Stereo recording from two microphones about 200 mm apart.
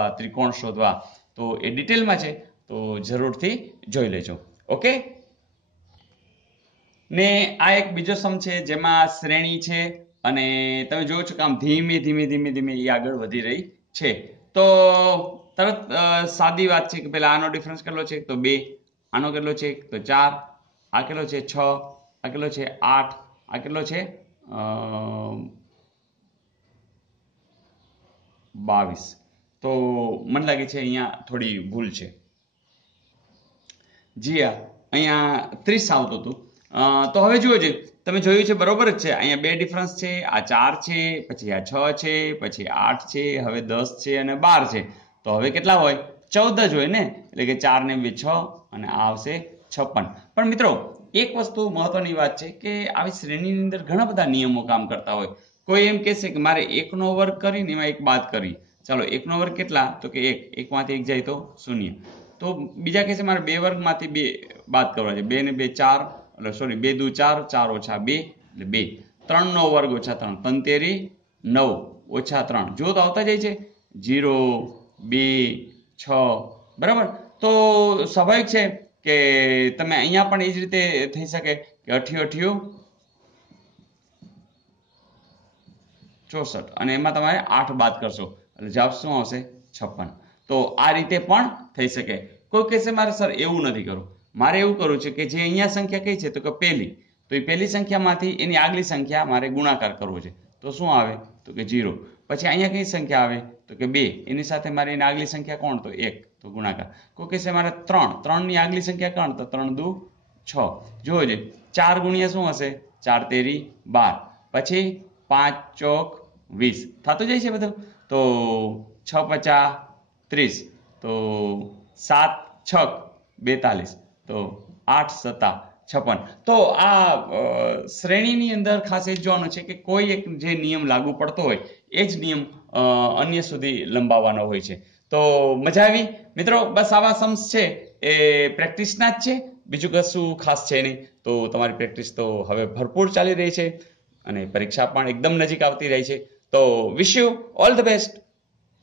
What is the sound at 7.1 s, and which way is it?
Speech, 70° right (ahead or behind).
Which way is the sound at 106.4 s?
55° right (ahead or behind).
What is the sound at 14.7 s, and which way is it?
Speech, 65° right (ahead or behind).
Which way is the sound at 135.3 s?
40° right (ahead or behind).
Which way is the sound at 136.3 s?
65° right (ahead or behind).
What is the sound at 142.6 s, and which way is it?
Speech, 40° right (ahead or behind).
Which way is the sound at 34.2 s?
65° right (ahead or behind).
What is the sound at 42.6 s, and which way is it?
A man's voice, 55° right (ahead or behind).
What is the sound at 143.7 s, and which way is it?
Speech, 55° right (ahead or behind).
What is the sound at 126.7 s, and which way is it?
Speech, 45° right (ahead or behind).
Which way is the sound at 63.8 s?
60° right (ahead or behind).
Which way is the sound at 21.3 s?
55° right (ahead or behind).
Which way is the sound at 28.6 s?
55° right (ahead or behind).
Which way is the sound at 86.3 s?
55° right (ahead or behind).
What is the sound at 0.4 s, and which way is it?
Speech, 60° right (ahead or behind).